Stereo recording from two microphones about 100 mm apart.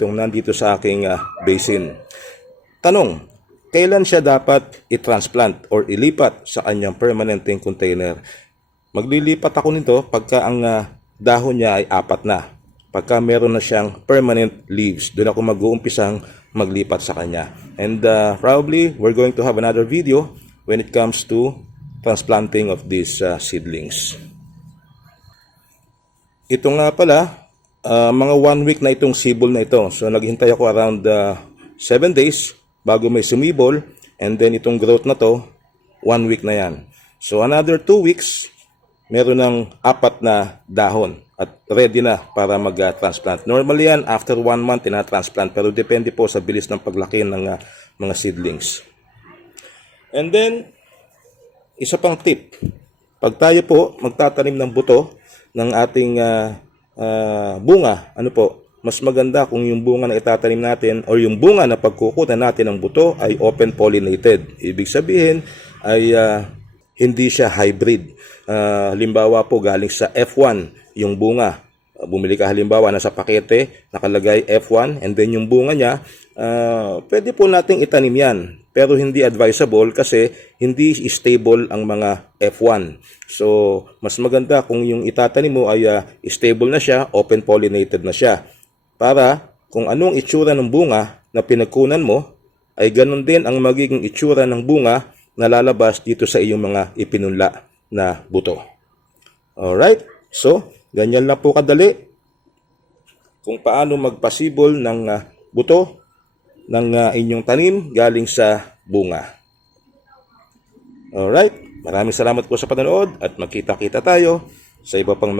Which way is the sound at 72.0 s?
20° left (ahead or behind).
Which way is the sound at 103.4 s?
90° left.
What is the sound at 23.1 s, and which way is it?
Speech, 30° left (ahead or behind).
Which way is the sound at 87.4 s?
45° left (ahead or behind).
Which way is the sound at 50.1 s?
90° left.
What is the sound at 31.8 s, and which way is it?
Speech, 35° left (ahead or behind).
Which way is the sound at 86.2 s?
20° left (ahead or behind).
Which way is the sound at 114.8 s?
40° left (ahead or behind).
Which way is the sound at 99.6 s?
45° left (ahead or behind).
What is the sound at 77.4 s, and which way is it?
Speech, 35° left (ahead or behind).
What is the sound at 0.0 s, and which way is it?
Speech, 35° left (ahead or behind).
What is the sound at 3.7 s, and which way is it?
A man's voice, 40° left (ahead or behind).